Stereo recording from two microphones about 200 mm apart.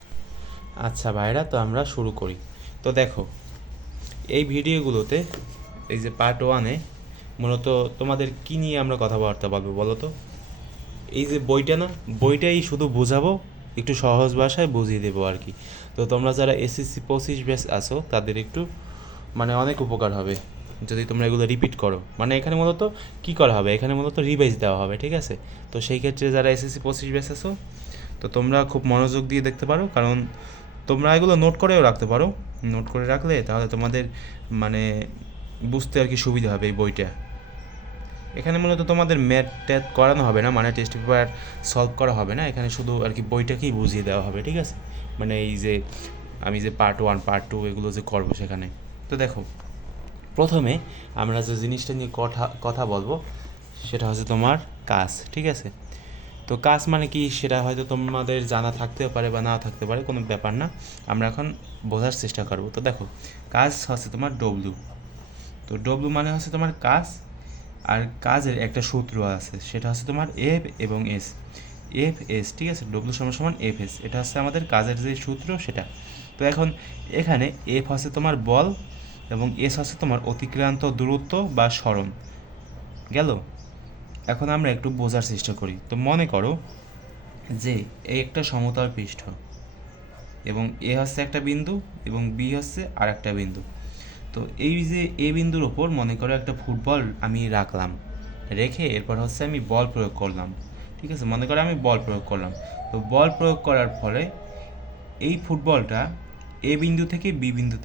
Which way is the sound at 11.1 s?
30° right (ahead or behind).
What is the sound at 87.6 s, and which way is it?
A man's voice, 50° right (ahead or behind).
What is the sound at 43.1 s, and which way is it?
Speech, 55° right (ahead or behind).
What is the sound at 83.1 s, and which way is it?
Speech, 50° right (ahead or behind).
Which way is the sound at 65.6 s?
55° right (ahead or behind).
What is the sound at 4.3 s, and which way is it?
A man's voice, 35° right (ahead or behind).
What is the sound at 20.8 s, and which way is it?
Speech, 50° right (ahead or behind).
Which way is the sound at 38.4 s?
65° right (ahead or behind).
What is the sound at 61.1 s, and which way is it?
Speech, 50° right (ahead or behind).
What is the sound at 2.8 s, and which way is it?
A man's voice, 35° right (ahead or behind).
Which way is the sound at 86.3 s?
45° right (ahead or behind).